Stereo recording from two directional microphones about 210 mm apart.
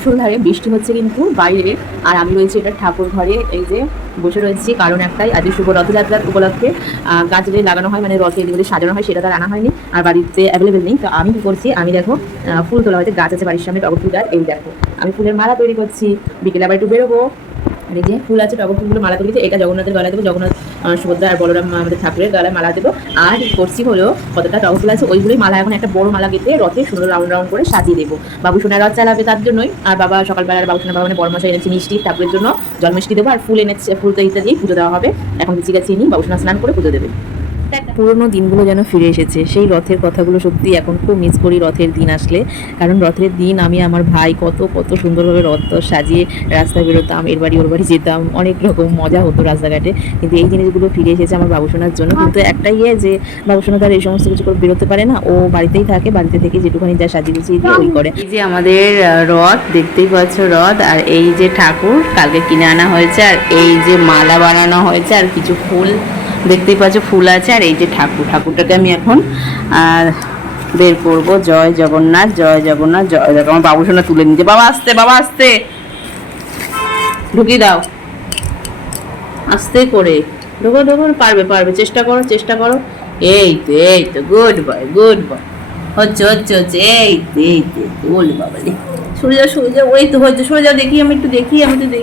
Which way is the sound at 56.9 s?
35° left (ahead or behind).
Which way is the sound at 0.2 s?
20° right (ahead or behind).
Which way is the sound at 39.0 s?
45° left (ahead or behind).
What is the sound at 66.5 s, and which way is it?
Speech, 10° left (ahead or behind).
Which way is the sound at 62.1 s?
5° right (ahead or behind).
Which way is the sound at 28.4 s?
20° right (ahead or behind).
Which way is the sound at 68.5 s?
45° right (ahead or behind).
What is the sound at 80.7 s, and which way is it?
A woman's voice, 25° left (ahead or behind).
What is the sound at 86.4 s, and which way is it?
Speech, 90° right.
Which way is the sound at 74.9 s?
Centre (ahead or behind).